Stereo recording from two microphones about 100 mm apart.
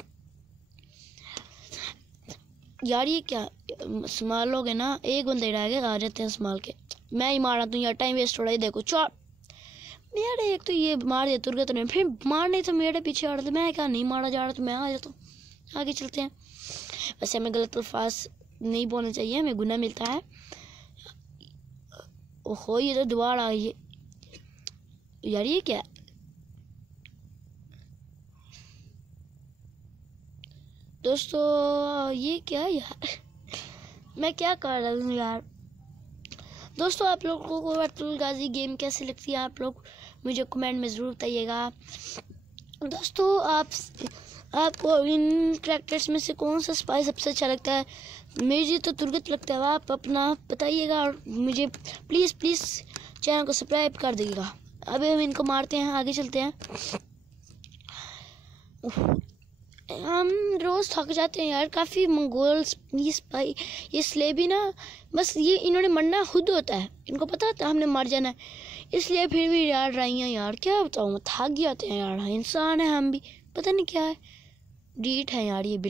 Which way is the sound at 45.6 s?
20° right (ahead or behind).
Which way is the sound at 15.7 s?
35° right (ahead or behind).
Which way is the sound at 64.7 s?
15° right (ahead or behind).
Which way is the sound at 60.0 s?
35° right (ahead or behind).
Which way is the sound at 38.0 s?
35° right (ahead or behind).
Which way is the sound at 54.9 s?
30° right (ahead or behind).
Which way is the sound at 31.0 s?
40° right (ahead or behind).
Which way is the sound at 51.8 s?
45° right (ahead or behind).